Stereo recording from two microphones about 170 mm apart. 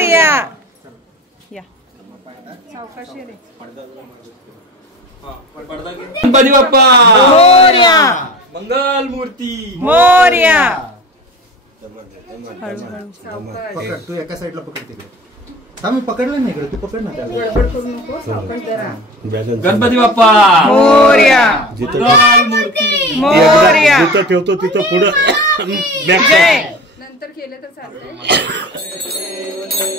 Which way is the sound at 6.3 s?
60° right (ahead or behind).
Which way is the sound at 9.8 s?
10° right (ahead or behind).